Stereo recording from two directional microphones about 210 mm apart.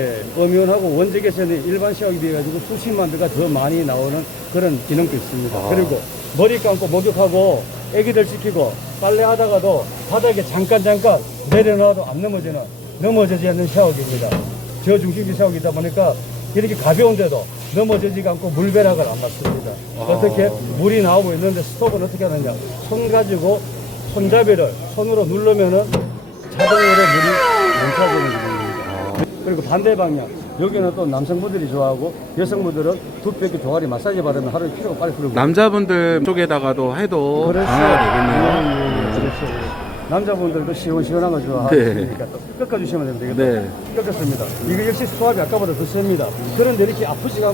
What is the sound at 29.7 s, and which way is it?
Speech, 35° left (ahead or behind).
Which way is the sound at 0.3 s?
45° left (ahead or behind).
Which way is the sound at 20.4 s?
45° left (ahead or behind).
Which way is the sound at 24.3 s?
45° left (ahead or behind).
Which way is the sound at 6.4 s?
40° left (ahead or behind).